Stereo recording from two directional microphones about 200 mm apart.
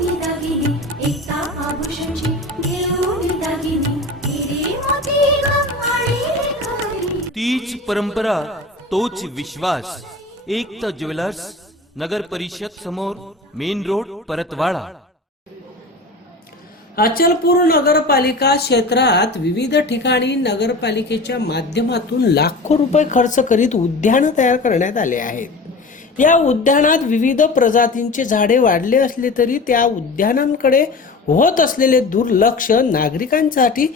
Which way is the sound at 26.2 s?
40° left (ahead or behind).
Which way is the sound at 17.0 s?
45° left (ahead or behind).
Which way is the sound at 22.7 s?
35° left (ahead or behind).